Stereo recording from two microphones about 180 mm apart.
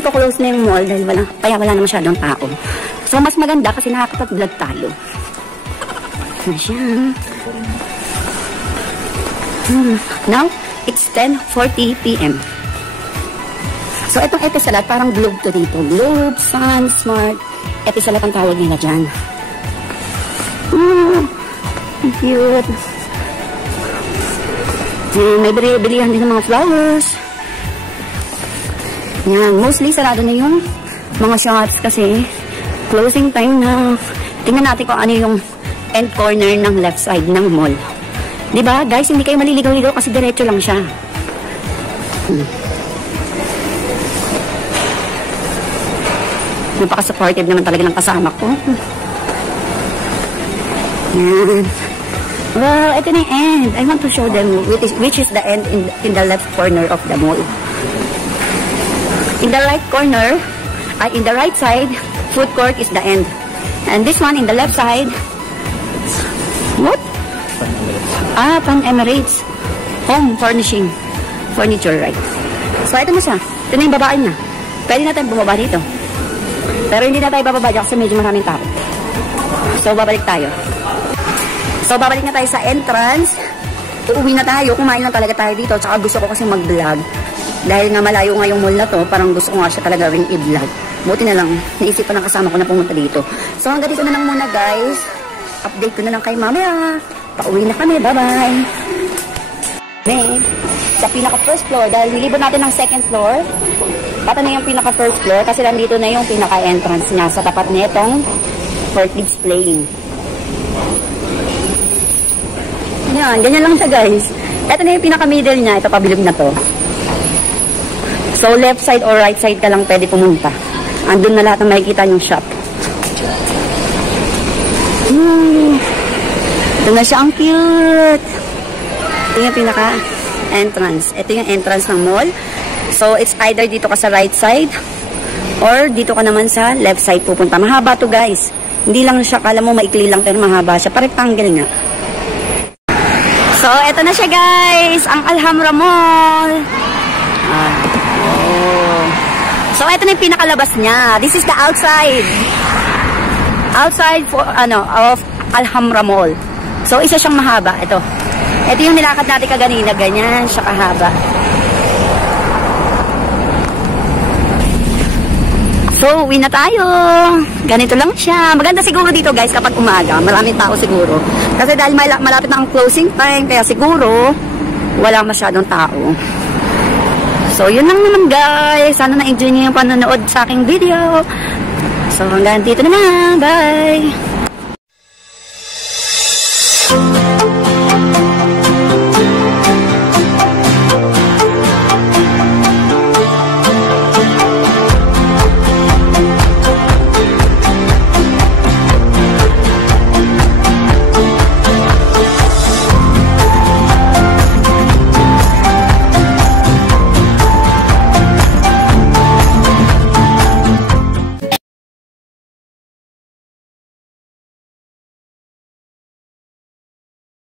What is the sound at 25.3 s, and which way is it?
Speech, 5° left (ahead or behind).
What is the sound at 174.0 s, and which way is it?
Vehicle, 10° right (ahead or behind).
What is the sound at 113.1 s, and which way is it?
A woman's voice, 10° right (ahead or behind).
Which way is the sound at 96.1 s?
15° right (ahead or behind).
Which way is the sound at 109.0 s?
10° right (ahead or behind).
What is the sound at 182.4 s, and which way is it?
Speech, centre (ahead or behind).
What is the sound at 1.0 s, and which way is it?
Speech, centre (ahead or behind).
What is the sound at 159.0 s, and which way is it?
Speech, 10° left (ahead or behind).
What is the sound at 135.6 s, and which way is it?
Speech, 10° right (ahead or behind).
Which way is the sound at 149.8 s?
5° left (ahead or behind).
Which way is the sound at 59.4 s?
5° right (ahead or behind).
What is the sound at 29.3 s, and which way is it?
Speech, 15° right (ahead or behind).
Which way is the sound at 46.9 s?
Centre (ahead or behind).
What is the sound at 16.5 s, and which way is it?
Speech, 30° right (ahead or behind).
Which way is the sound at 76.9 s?
10° left (ahead or behind).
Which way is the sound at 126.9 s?
15° right (ahead or behind).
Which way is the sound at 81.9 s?
5° right (ahead or behind).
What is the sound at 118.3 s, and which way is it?
A woman's voice, 10° right (ahead or behind).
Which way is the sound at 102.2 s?
10° right (ahead or behind).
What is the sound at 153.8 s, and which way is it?
Speech, 10° left (ahead or behind).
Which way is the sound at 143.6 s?
10° left (ahead or behind).